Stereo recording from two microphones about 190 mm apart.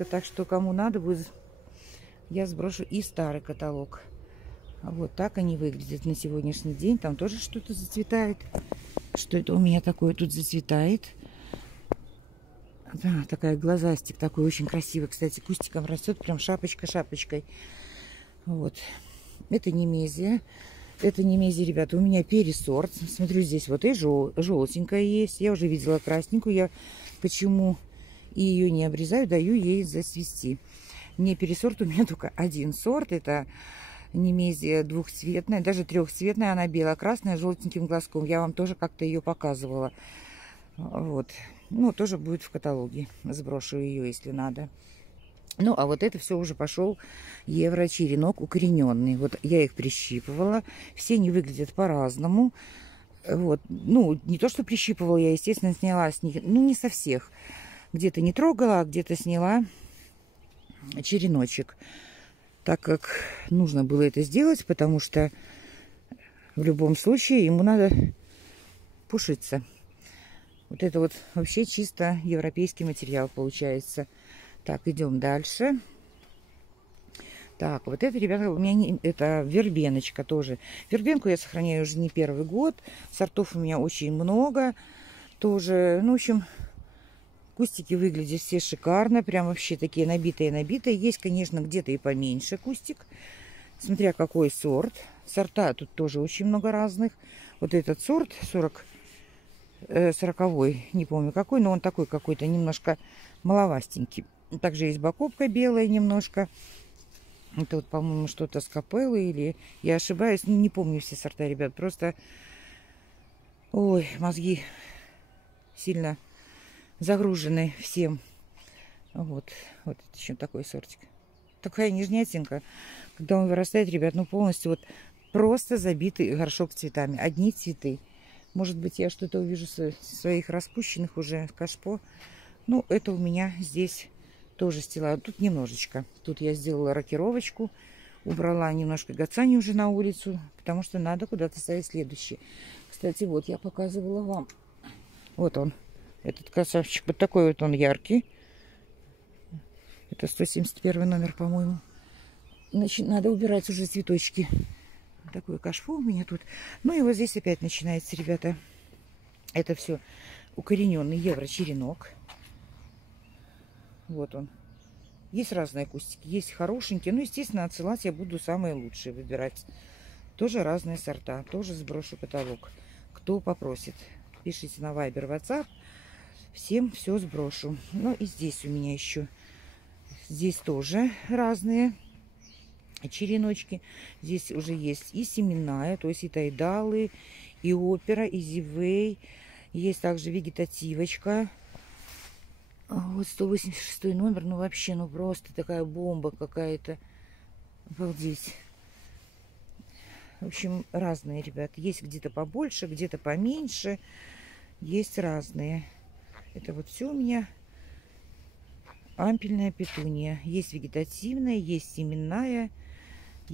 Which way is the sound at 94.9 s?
15° right (ahead or behind).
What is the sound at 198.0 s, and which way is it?
Speech, 15° right (ahead or behind).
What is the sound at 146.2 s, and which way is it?
Speech, centre (ahead or behind).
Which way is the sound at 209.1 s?
5° right (ahead or behind).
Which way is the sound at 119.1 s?
5° right (ahead or behind).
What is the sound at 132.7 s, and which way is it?
Speech, centre (ahead or behind).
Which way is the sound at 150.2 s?
10° right (ahead or behind).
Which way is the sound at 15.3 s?
30° right (ahead or behind).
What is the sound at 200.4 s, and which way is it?
Speech, 5° right (ahead or behind).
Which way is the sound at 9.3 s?
30° right (ahead or behind).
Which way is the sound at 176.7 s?
5° right (ahead or behind).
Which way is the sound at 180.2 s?
5° right (ahead or behind).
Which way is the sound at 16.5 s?
10° right (ahead or behind).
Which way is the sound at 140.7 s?
5° right (ahead or behind).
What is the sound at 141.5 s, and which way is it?
Speech, 15° right (ahead or behind).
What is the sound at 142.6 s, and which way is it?
Speech, 25° right (ahead or behind).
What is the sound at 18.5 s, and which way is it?
Speech, 30° right (ahead or behind).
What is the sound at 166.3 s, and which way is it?
Speech, 5° right (ahead or behind).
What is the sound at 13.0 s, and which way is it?
Speech, 10° right (ahead or behind).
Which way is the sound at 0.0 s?
10° right (ahead or behind).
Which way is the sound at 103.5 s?
10° right (ahead or behind).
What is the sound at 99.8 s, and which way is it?
Speech, 5° right (ahead or behind).